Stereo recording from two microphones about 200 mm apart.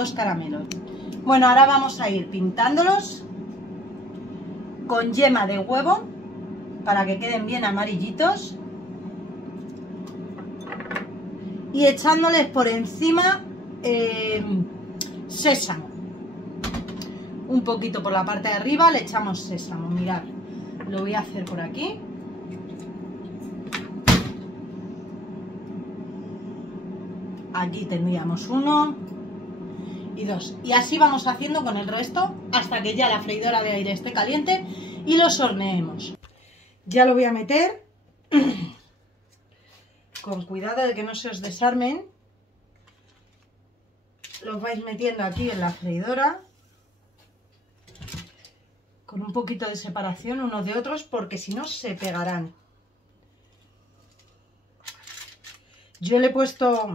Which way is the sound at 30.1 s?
25° left (ahead or behind).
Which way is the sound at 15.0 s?
25° left (ahead or behind).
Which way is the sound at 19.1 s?
20° left (ahead or behind).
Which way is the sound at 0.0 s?
20° left (ahead or behind).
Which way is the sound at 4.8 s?
15° left (ahead or behind).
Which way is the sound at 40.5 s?
30° left (ahead or behind).